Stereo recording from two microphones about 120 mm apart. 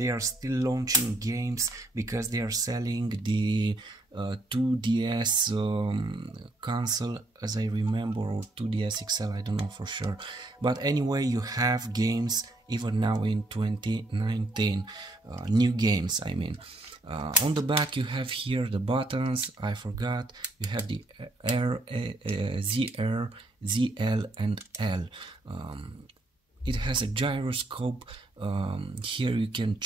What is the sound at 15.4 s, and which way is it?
Speech, 35° right (ahead or behind).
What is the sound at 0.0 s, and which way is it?
Speech, 25° right (ahead or behind).